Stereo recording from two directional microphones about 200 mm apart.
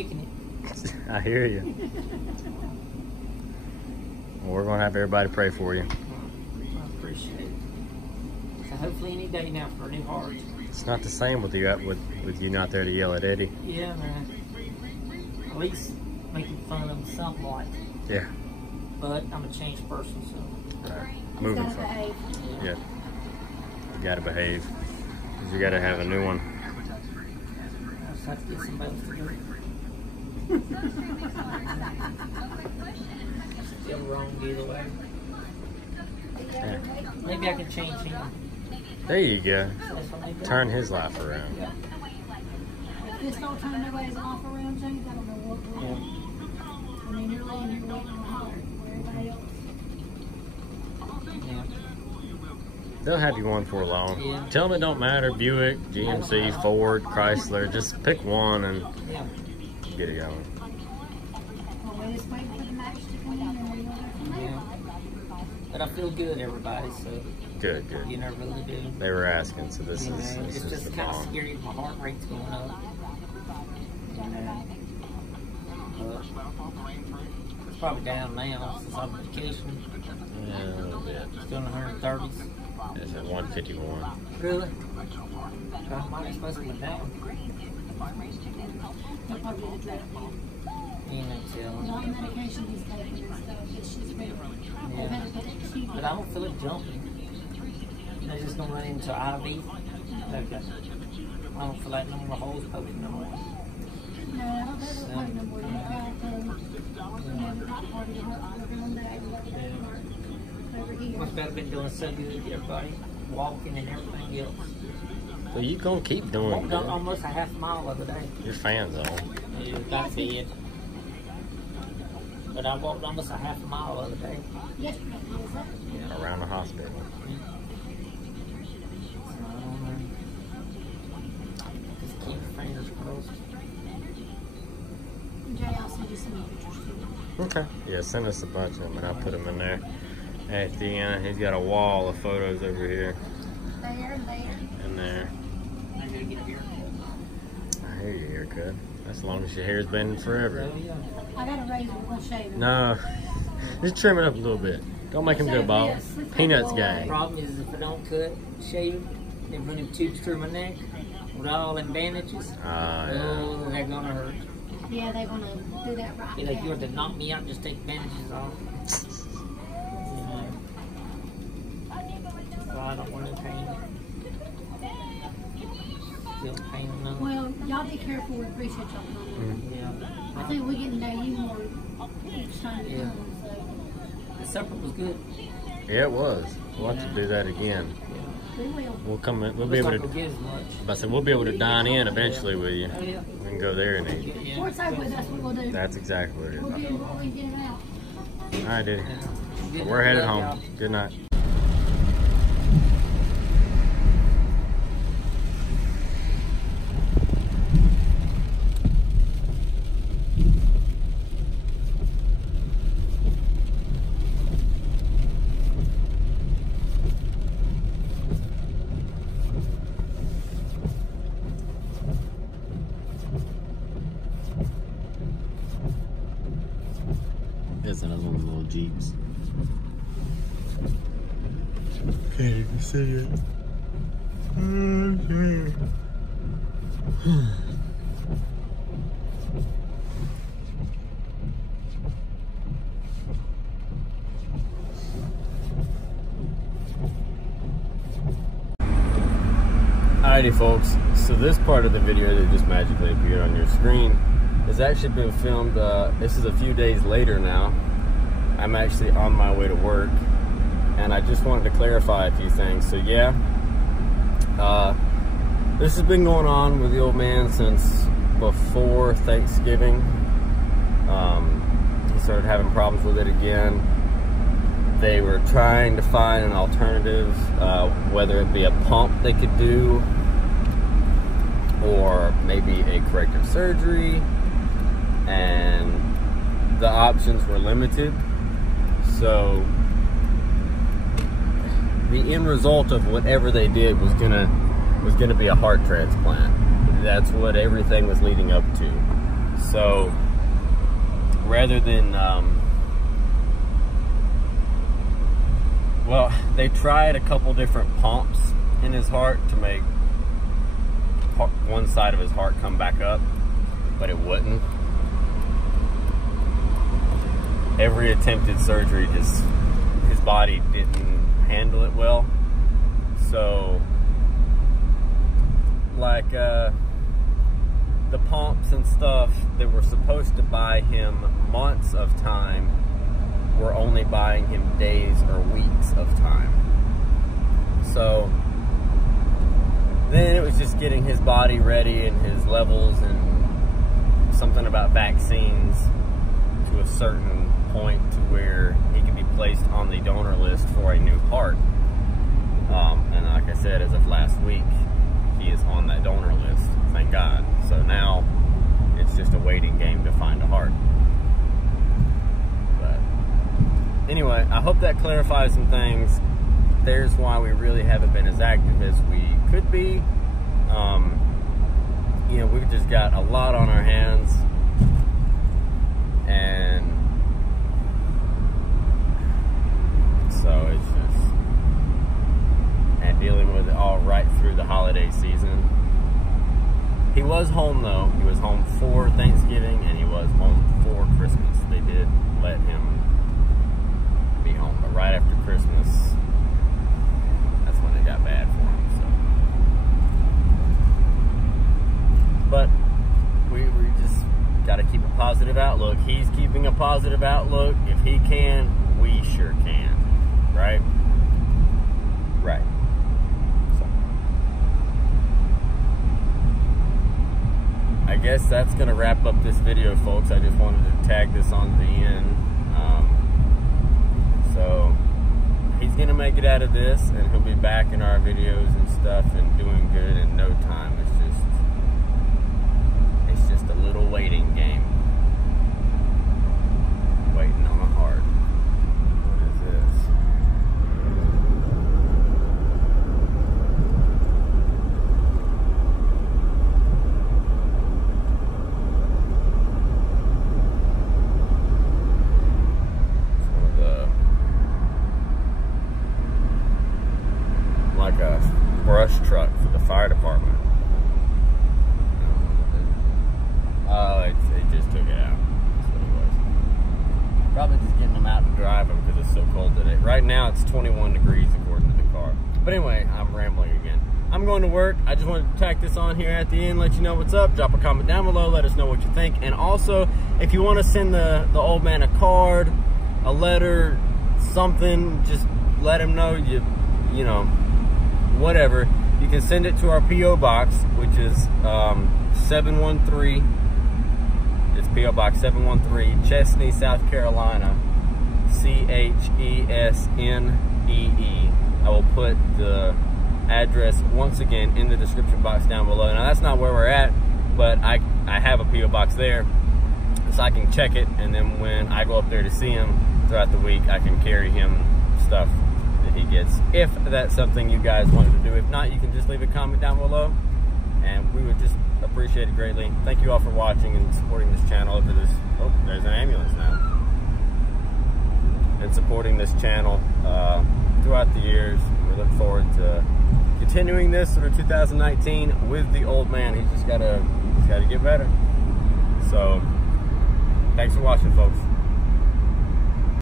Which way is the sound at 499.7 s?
5° left (ahead or behind).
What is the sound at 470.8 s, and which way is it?
Vehicle, 10° left (ahead or behind).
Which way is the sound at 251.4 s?
20° left (ahead or behind).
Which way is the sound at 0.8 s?
15° right (ahead or behind).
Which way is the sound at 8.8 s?
15° right (ahead or behind).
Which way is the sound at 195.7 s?
15° right (ahead or behind).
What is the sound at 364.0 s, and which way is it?
Speech, 10° left (ahead or behind).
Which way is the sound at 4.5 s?
15° right (ahead or behind).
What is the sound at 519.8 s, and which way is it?
Vehicle, 5° left (ahead or behind).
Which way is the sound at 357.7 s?
10° left (ahead or behind).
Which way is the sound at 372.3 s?
10° left (ahead or behind).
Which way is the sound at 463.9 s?
15° left (ahead or behind).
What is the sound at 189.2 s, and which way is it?
Speech, 25° right (ahead or behind).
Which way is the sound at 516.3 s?
5° left (ahead or behind).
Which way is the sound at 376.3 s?
10° left (ahead or behind).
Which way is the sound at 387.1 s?
10° left (ahead or behind).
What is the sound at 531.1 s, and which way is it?
Speech, 10° left (ahead or behind).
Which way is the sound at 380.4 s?
5° left (ahead or behind).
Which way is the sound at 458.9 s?
10° left (ahead or behind).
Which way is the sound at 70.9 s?
20° right (ahead or behind).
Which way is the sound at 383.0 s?
10° left (ahead or behind).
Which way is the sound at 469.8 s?
5° left (ahead or behind).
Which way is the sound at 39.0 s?
15° right (ahead or behind).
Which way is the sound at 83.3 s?
25° right (ahead or behind).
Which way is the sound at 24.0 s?
15° right (ahead or behind).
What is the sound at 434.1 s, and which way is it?
Speech, 5° left (ahead or behind).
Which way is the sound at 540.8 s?
5° left (ahead or behind).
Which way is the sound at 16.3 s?
10° right (ahead or behind).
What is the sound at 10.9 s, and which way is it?
Speech, 15° right (ahead or behind).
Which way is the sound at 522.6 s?
5° left (ahead or behind).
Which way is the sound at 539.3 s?
15° left (ahead or behind).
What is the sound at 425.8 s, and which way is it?
Speech, 10° left (ahead or behind).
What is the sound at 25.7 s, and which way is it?
Speech, 5° right (ahead or behind).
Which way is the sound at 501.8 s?
5° left (ahead or behind).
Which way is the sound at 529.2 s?
10° left (ahead or behind).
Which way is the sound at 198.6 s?
15° right (ahead or behind).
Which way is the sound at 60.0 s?
15° right (ahead or behind).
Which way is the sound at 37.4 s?
10° right (ahead or behind).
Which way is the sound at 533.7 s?
10° left (ahead or behind).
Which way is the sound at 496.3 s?
5° left (ahead or behind).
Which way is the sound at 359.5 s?
10° left (ahead or behind).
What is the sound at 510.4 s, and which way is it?
Speech, 5° left (ahead or behind).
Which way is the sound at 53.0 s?
15° right (ahead or behind).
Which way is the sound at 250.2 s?
20° left (ahead or behind).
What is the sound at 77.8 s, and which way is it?
Speech, 20° right (ahead or behind).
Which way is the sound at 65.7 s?
20° right (ahead or behind).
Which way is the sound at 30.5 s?
15° left (ahead or behind).